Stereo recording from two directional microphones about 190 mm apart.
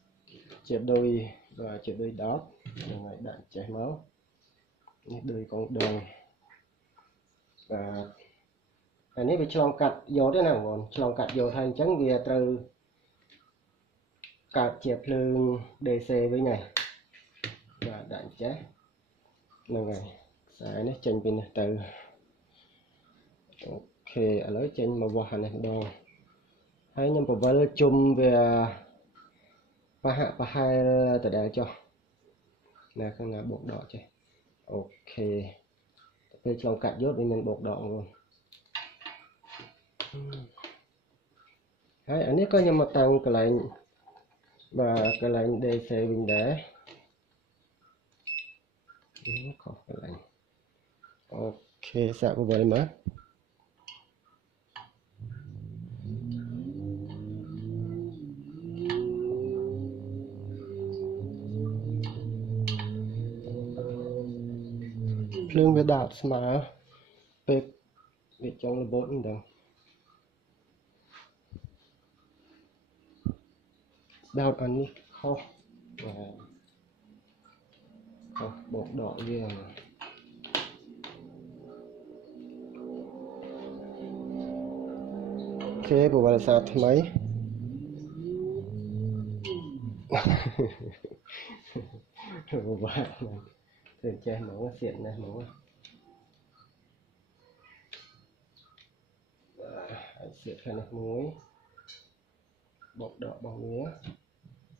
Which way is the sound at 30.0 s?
50° left (ahead or behind).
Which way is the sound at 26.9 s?
50° left (ahead or behind).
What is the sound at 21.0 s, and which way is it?
Speech, 50° left (ahead or behind).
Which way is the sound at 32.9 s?
55° left (ahead or behind).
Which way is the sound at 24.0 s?
50° left (ahead or behind).